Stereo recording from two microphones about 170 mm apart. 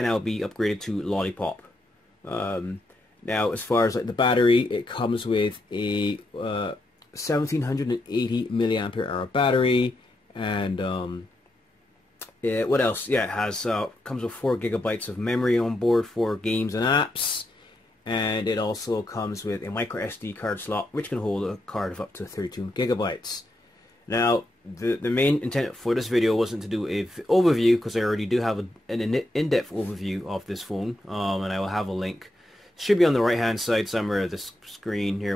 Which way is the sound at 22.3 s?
25° left (ahead or behind).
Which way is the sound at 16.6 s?
20° left (ahead or behind).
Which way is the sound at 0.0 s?
Centre (ahead or behind).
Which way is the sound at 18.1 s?
25° left (ahead or behind).